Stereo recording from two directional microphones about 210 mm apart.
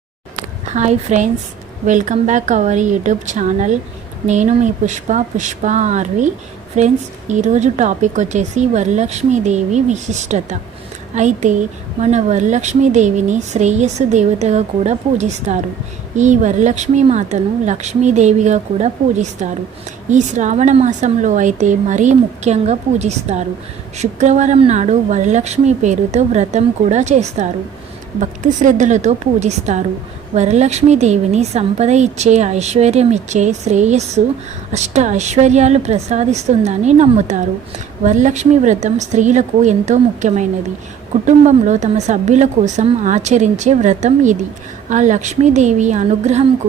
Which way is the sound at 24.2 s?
35° right (ahead or behind).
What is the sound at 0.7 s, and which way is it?
A woman's voice, 35° right (ahead or behind).